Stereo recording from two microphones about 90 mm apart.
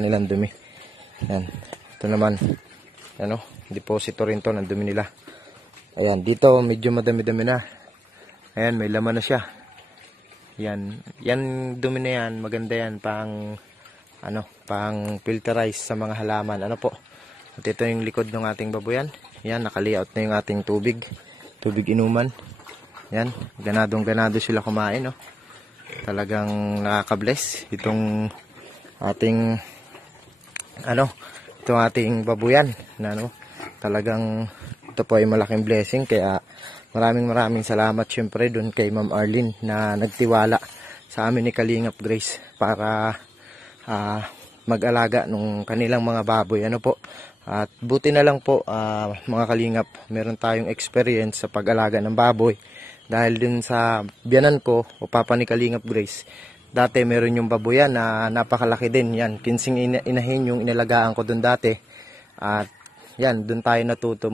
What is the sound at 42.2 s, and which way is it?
Speech, 25° right (ahead or behind).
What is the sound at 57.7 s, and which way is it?
A man's voice, 35° right (ahead or behind).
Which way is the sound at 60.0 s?
30° right (ahead or behind).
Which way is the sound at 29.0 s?
35° right (ahead or behind).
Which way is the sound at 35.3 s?
20° right (ahead or behind).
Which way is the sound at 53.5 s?
20° right (ahead or behind).